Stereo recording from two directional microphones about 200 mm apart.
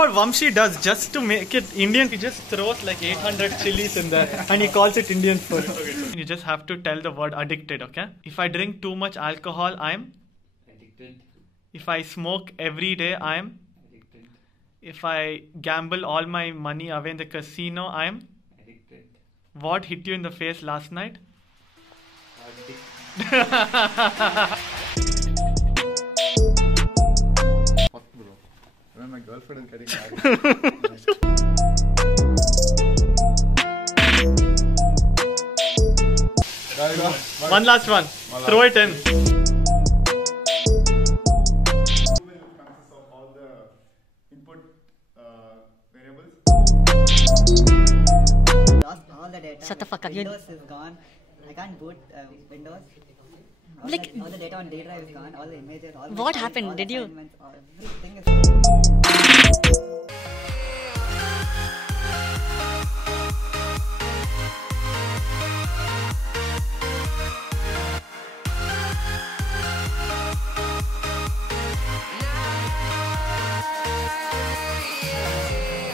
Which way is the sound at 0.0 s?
5° left (ahead or behind).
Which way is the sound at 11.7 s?
Centre (ahead or behind).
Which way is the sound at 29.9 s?
Centre (ahead or behind).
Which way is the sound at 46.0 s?
Centre (ahead or behind).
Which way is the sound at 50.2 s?
25° right (ahead or behind).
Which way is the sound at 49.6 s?
10° left (ahead or behind).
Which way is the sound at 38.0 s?
Centre (ahead or behind).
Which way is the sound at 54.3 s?
15° right (ahead or behind).